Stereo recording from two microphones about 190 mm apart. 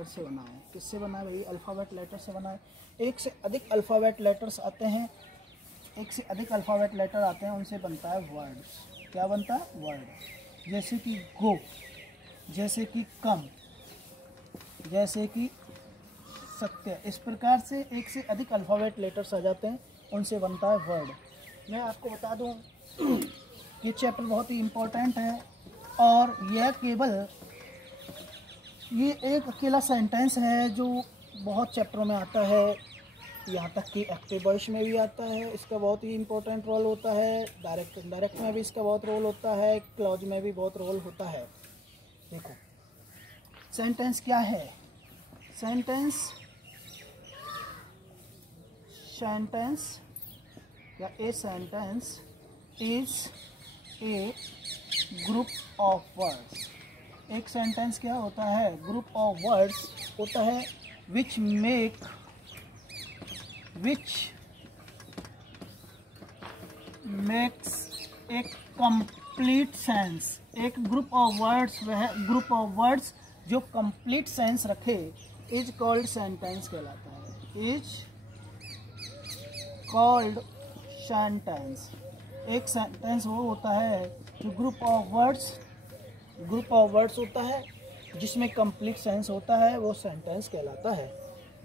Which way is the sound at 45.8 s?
20° right (ahead or behind).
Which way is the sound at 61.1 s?
15° right (ahead or behind).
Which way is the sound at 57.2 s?
20° right (ahead or behind).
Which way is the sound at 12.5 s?
15° right (ahead or behind).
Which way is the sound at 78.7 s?
60° right (ahead or behind).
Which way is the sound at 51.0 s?
20° right (ahead or behind).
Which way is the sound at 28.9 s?
20° right (ahead or behind).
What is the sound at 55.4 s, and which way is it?
Speech, 60° right (ahead or behind).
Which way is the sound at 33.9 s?
20° right (ahead or behind).